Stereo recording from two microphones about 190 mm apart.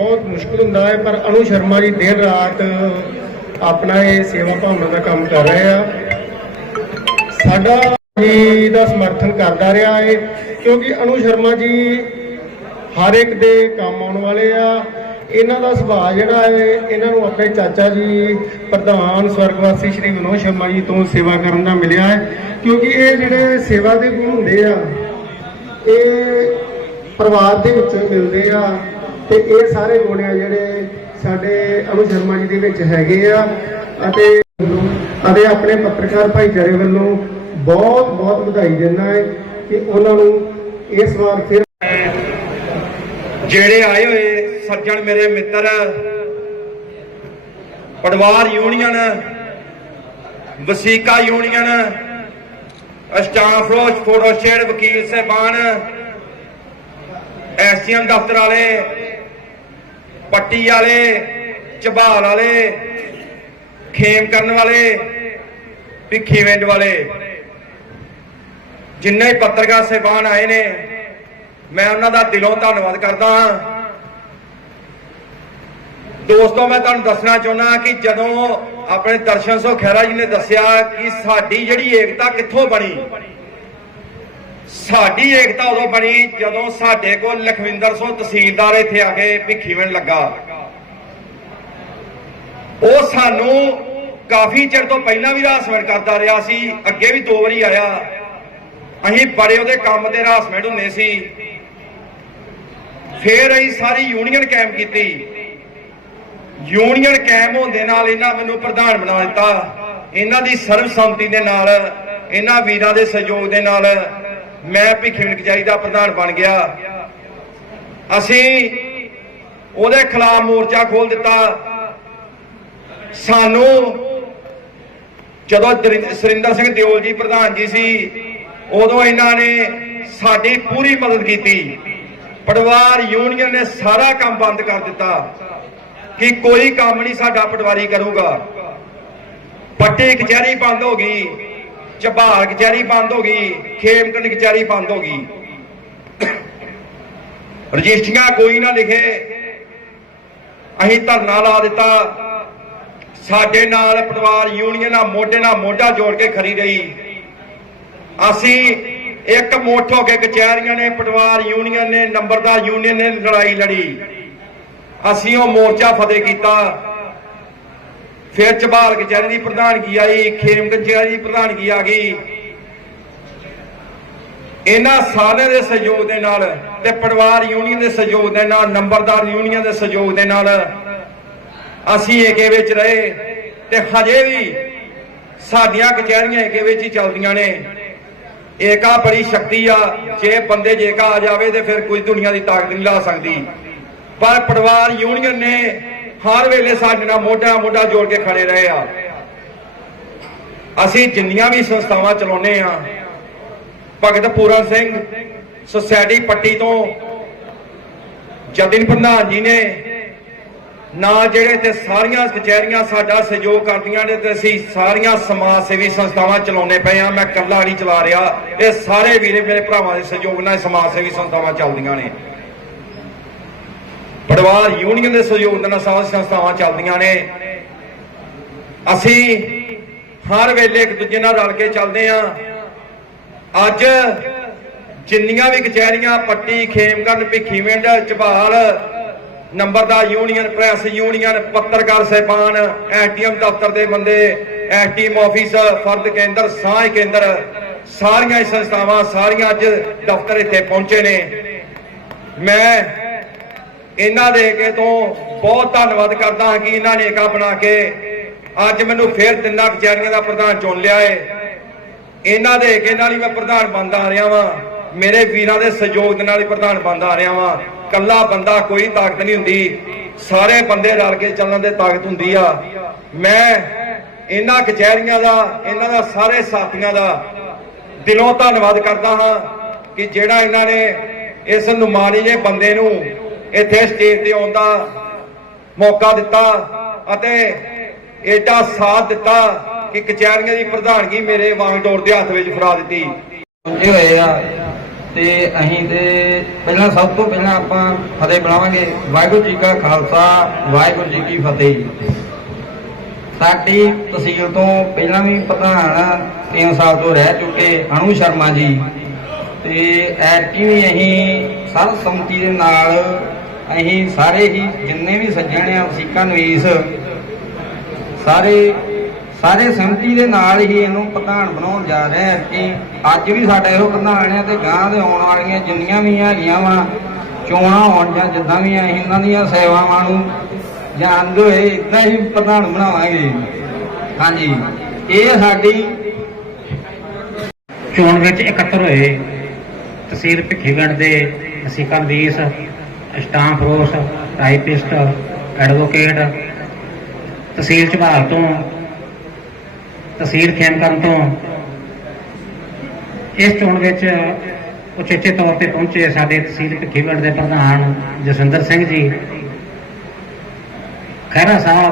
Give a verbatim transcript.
बहुत मुश्किल ਹੁੰਦਾ है पर अनु शर्मा जी दिन रात अपना ये सेवा भावना का काम कर रहे हैं। साडा जी का समर्थन करता रहा है क्योंकि अनु शर्मा जी हर एक दे काम आने वाले आ। इन्हां दा सुभाव जिहड़ा है इन्हां नूं अपने चाचा जी प्रधान स्वर्गवासी श्री विनोद शर्मा जी तो सेवा करन दा मिलिया है क्योंकि ये जिहड़े सेवा दे गुण हुंदे आ ये परिवार दे विच मिलदे आ ते ये सारे गुण आ जिहड़े साडे अनु शर्मा जी दे विच हैगे आ अते अते अपने पत्रकार भाईचारे वल्लों बहुत बहुत बधाई देना है कि उन्हां नूं इस बार फिर जेड़े आए हुए सज्जन मेरे मित्र पटवार यूनियन वसीका यूनियन स्टाफ फोटोस्टेट वकील साहबान एस डी एम दफ्तर वाले पट्टी वाले झबाल वाले खेम करने वाले भिखीविंड वाले जिन्ने पत्रकार साहबान आए ने मैं उन्हों का दिलों धन्यवाद करता हाँ। दोस्तों मैं तुहानूं दसना चाहुंदा कि जदों अपने दर्शन सो खैरा जी ने दसिया कि साडी जिहड़ी एकता कित्थों बनी, साडी एकता उदों बनी जदों साडे कोल लखविंदर सो तहसीलदार इत्थे आके भिखीविंड लगा। वो सानूं काफी चिर तो पहलां भी हरासमेंट करता रहा सी, अगे भी दो वारी आया, असीं बड़े उहदे काम ते हरासमेंट हुंदे सी। फिर असीं सारी यूनियन कायम की, यूनियन कायम होने नाल इन्हां मैनूं प्रधान बना दिता। इन्हां दी सर्वसम्मति दे नाल इन्हां वीरां दे सहयोग दे नाल मैं भिखीविंड कचहरी दा प्रधान बन गया। असीं उहदे खिलाफ मोर्चा खोल दिता। सानूं जदों सुरिंदर सिंह दिओल जी प्रधान जी सी उदों इन्हां ने साडी पूरी मदद की। पटवार यूनियन ने सारा काम बंद कर दिता कि कोई काम नहीं साडा पटवारी करूगा। पट्टी कचहरी बंद हो गई, झबाल कचहरी बंद हो गई, खेमकंड कचहरी बंद हो गई। रजिस्ट्रियां कोई ना लिखे, असीं धरना ला दिता। साडे नाल पटवार यूनियन मोढे नाल मोढा जोड़ के खड़ी रही। असीं एक मुठ हो के कचहरियां ने, पटवार यूनियन ने, नंबरदार यूनियन ने लड़ाई लड़ी। असीं वो मोर्चा फतेह किया। फिर झबाल कचहरी की प्रधानगी आई, खेम कचहरी की प्रधानगी आ गई। इन्हां सारे दे सहयोग दे नाल ते पटवार यूनियन के सहयोग दे नाल, नंबरदार यूनियन के सहयोग दे नाल असीं एके विच रहे ते हजे भी साडियां कचहरियां एके विच ही चलदियां ने। ਏਕਾ ਬੜੀ ਸ਼ਕਤੀ ਆ, ਜੇ ਬੰਦੇ ਜੇਕਾ ਆ ਜਾਵੇ ਤੇ ਫਿਰ ਕੋਈ ਦੁਨੀਆ ਦੀ ਤਾਕਤ ਨਹੀਂ ਲਾ ਸਕਦੀ। ਪਰ ਪਟਵਾਰ ਯੂਨੀਅਨ ਨੇ ਹਰ ਵੇਲੇ ਸਾਡੇ ਨਾਲ ਮੋਢਾ ਮੋਢਾ ਜੋੜ ਕੇ ਖੜੇ ਰਹੇ ਆ। ਅਸੀਂ ਜਿੰਨੀਆਂ ਵੀ ਸੰਸਥਾਵਾਂ ਚਲਾਉਂਦੇ ਆ, ਭਗਤ ਪੂਰਨ ਸਿੰਘ ਸੁਸਾਇਟੀ ਪੱਟੀ ਤੋਂ ਜਤਿਨ ਪ੍ਰਧਾਨ ਜੀ ਨੇ ਨਾਲ ਜਿਹੜੇ ਤੇ ਸਾਰੀਆਂ ਕਚਹਿਰੀਆਂ ਸਾਡਾ ਸਹਿਯੋਗ ਕਰਦੀਆਂ ਨੇ ਤੇ ਅਸੀਂ ਸਾਰੀਆਂ ਸਮਾਜ ਸੇਵੀ ਸੰਸਥਾਵਾਂ ਚਲਾਉਣੇ ਪਏ ਆ। ਮੈਂ ਇਕੱਲਾ ਨਹੀਂ ਚਲਾ ਰਿਹਾ, ਇਹ ਸਾਰੇ ਵੀਰੇ ਮੇਰੇ ਭਰਾਵਾਂ ਦੇ ਸਹਿਯੋਗ ਨਾਲ ਸਮਾਜ ਸੇਵੀ ਸੰਸਥਾਵਾਂ ਚੱਲਦੀਆਂ ਨੇ। ਪਟਵਾਰ ਯੂਨੀਅਨ ਦੇ ਸਹਿਯੋਗ ਨਾਲ ਸਾਰੀਆਂ ਸੰਸਥਾਵਾਂ ਚੱਲਦੀਆਂ ਨੇ। ਅਸੀਂ ਹਰ ਵੇਲੇ ਇੱਕ ਦੂਜੇ ਨਾਲ ਰਲ ਕੇ ਚੱਲਦੇ ਆ। ਅੱਜ ਜਿੰਨੀਆਂ ਵੀ ਕਚਹਿਰੀਆਂ ਪੱਟੀ, ਖੇਮਗੜ੍ਹ, ਭਿੱਖੀਵਿੰਡ, ਝਬਾਲ, ਨੰਬਰਦਾਰ ਯੂਨੀਅਨ, ਪ੍ਰੈਸ ਯੂਨੀਅਨ, ਪੱਤਰਕਾਰ ਸਾਹਿਬਾਨ, ਐਸਡੀਐਮ ਦਫ਼ਤਰ ਦੇ ਬੰਦੇ, ਐਸਡੀਐਮ ਆਫਿਸ, ਫਰਦ ਕੇਂਦਰ, ਸਾਂਝ ਕੇਂਦਰ, ਸਾਰੀਆਂ ਸੰਸਥਾਵਾਂ ਸਾਰੀਆਂ ਅੱਜ ਦਫ਼ਤਰ ਇੱਥੇ ਪਹੁੰਚੇ ਨੇ। ਮੈਂ ਇਹਨਾਂ ਦੇ ਕੇ ਤੋਂ ਬਹੁਤ ਧੰਨਵਾਦ ਕਰਦਾ ਹਾਂ ਕਿ ਇਹਨਾਂ ਨੇ ਏਕਾ ਬਣਾ ਕੇ ਅੱਜ ਮੈਨੂੰ ਫਿਰ ਤਿੰਨਾਂ ਕਚਹਿਰੀਆਂ ਦਾ ਪ੍ਰਧਾਨ ਚੁਣ ਲਿਆ ਹੈ। ਇਹਨਾਂ ਦੇ ਕੇ ਨਾਲ ਹੀ ਮੈਂ ਪ੍ਰਧਾਨ ਬਣਦਾ ਆ ਰਿਹਾ ਵਾਂ, ਮੇਰੇ ਵੀਰਾਂ ਦੇ ਸਹਿਯੋਗ ਦੇ ਨਾਲ ਹੀ ਪ੍ਰਧਾਨ ਬਣਦਾ ਆ ਰਿਹਾ ਵਾਂ। ਕੱਲਾ ਬੰਦਾ ਕੋਈ ਤਾਕਤ ਨਹੀਂ ਹੁੰਦੀ, ਸਾਰੇ ਬੰਦੇ ਰਲ ਕੇ ਚੱਲਣ ਦੇ ਤਾਕਤ ਹੁੰਦੀ ਆ। ਮੈਂ ਇਹਨਾਂ ਕਚਹਿਰੀਆਂ ਦਾ, ਇਹਨਾਂ ਦਾ ਸਾਰੇ ਸਾਥੀਆਂ ਦਾ ਦਿਲੋਂ ਧੰਨਵਾਦ ਕਰਦਾ ਹਾਂ ਕਿ ਜਿਹੜਾ ਇਹਨਾਂ ਨੇ ਇਸ ਨੁਮਾਨੀ ਜਿਹੇ ਬੰਦੇ ਨੂੰ ਇੱਥੇ ਸਟੇਜ ਤੇ ਆਉਣ ਦਾ ਮੌਕਾ ਦਿੱਤਾ ਅਤੇ ਏਡਾ ਸਾਥ ਦਿੱਤਾ ਕਿ ਕਚਹਿਰੀਆਂ ਦੀ ਪ੍ਰਧਾਨਗੀ ਮੇਰੇ ਵਾਂਗਡੋਰ ਦੇ ਹੱਥ ਵਿੱਚ ਫੜਾ ਦਿੱਤੀ। ਪਹੁੰਚੇ ਹੋਏ ਆ ਤੇ ਅਸੀਂ ਤੇ ਪਹਿਲਾਂ ਸਭ ਤੋਂ ਪਹਿਲਾਂ ਆਪਾਂ ਫਤਿਹ ਬੁਲਾਵਾਂਗੇ। ਵਾਹਿਗੁਰੂ ਜੀ ਕਾ ਖਾਲਸਾ, ਵਾਹਿਗੁਰੂ ਜੀ ਕੀ ਫਤਿਹ। ਸਾਡੀ ਤਹਿਸੀਲ ਤੋਂ ਪਹਿਲਾਂ ਵੀ ਪ੍ਰਧਾਨ ਤਿੰਨ ਸਾਲ ਤੋਂ ਰਹਿ ਚੁੱਕੇ ਅਨੂ ਸ਼ਰਮਾ ਜੀ, ਤੇ ਐਤਕੀ ਵੀ ਅਸੀਂ ਸਰਬ ਸੰਮਤੀ ਦੇ ਨਾਲ ਅਸੀਂ ਸਾਰੇ ਹੀ ਜਿੰਨੇ ਵੀ ਸੱਜਣ ਆ ਵਸੀਕਾ ਨਵੀਸ ਸਾਰੇ ਸਾਰੇ ਸਹਿਮਤੀ ਦੇ ਨਾਲ ਹੀ ਇਹਨੂੰ ਪ੍ਰਧਾਨ ਬਣਾਉਣ ਜਾ ਰਹੇ ਹਾਂ। ਕਿ ਅੱਜ ਵੀ ਸਾਡਾ ਇਹੋ ਪ੍ਰਧਾਨ ਆ ਤੇ ਗਾਂ ਦੇ ਆਉਣ ਵਾਲੀਆਂ ਜਿੰਨੀਆਂ ਵੀ ਹੈਗੀਆਂ ਵਾ ਚੋਣਾਂ ਹੋਣ ਜਾਂ ਜਿੱਦਾਂ ਵੀ ਅਸੀਂ ਇਹਨਾਂ ਦੀਆਂ ਸੇਵਾਵਾਂ ਨੂੰ ਜਾਣਦੇ ਹੋਏ ਇੱਦਾਂ ਹੀ ਪ੍ਰਧਾਨ ਬਣਾਵਾਂਗੇ। ਹਾਂਜੀ, ਇਹ ਸਾਡੀ ਚੋਣ ਵਿੱਚ ਇਕੱਤਰ ਹੋਏ ਤਹਿਸੀਲ ਭਿੱਖੀਵਿੰਡ ਦੇ ਵਸੀਕਾ ਨਵੀਸ, ਸਟਾਂਪ ਫਰੋਸ਼, ਟਾਈਪਿਸਟ, ਐਡਵੋਕੇਟ, ਤਹਿਸੀਲ ਝਬਾਲ ਤੋਂ, ਤਹਿਸੀਲ ਖੇਮਕਰਨ ਤੋਂ ਇਸ ਚੋਣ ਵਿੱਚ ਉਚੇਚੇ ਤੌਰ ਤੇ ਪਹੁੰਚੇ ਸਾਡੇ ਤਹਿਸੀਲ ਭਿੱਖੀਵਿੰਡ ਦੇ ਪ੍ਰਧਾਨ ਜਸਵਿੰਦਰ ਸਿੰਘ ਜੀ, ਖਹਿਰਾ ਸਾਹਿਬ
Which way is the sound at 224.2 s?
35° right (ahead or behind).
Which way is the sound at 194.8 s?
35° right (ahead or behind).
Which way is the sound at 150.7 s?
40° right (ahead or behind).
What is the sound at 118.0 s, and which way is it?
A man's voice, 40° right (ahead or behind).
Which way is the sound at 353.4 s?
55° right (ahead or behind).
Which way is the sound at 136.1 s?
45° right (ahead or behind).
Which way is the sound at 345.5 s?
55° right (ahead or behind).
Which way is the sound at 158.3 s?
40° right (ahead or behind).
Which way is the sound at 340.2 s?
55° right (ahead or behind).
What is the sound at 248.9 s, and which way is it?
A man's voice, 35° right (ahead or behind).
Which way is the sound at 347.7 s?
50° right (ahead or behind).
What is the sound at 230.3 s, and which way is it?
A man's voice, 40° right (ahead or behind).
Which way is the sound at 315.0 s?
35° right (ahead or behind).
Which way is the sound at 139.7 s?
40° right (ahead or behind).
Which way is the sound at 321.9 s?
35° right (ahead or behind).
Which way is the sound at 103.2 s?
45° right (ahead or behind).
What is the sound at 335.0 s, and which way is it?
A man's voice, 35° right (ahead or behind).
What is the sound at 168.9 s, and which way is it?
A man's voice, 40° right (ahead or behind).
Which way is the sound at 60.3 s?
45° right (ahead or behind).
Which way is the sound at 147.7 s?
40° right (ahead or behind).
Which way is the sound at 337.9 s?
55° right (ahead or behind).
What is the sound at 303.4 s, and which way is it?
Mantra, 30° right (ahead or behind).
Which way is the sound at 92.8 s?
40° right (ahead or behind).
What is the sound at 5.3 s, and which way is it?
Speech, 40° right (ahead or behind).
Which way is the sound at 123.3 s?
40° right (ahead or behind).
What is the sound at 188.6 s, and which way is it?
A man's voice, 40° right (ahead or behind).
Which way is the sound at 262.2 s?
40° right (ahead or behind).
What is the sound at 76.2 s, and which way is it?
A man's voice, 35° right (ahead or behind).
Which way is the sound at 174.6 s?
40° right (ahead or behind).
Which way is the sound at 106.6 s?
40° right (ahead or behind).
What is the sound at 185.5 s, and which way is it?
A man's voice, 40° right (ahead or behind).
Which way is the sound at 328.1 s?
35° right (ahead or behind).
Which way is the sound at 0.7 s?
30° right (ahead or behind).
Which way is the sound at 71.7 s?
45° right (ahead or behind).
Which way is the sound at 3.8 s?
35° right (ahead or behind).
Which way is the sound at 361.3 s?
55° right (ahead or behind).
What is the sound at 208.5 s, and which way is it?
A man's voice, 40° right (ahead or behind).